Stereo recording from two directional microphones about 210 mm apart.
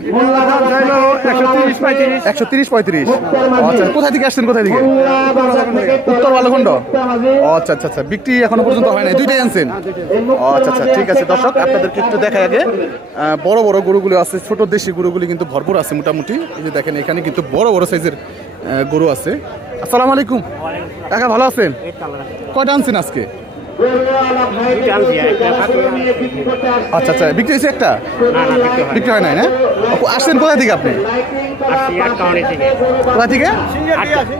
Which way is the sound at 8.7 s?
20° right (ahead or behind).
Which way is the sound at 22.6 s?
25° right (ahead or behind).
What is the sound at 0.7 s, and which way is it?
A man's voice, 10° right (ahead or behind).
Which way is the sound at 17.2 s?
35° right (ahead or behind).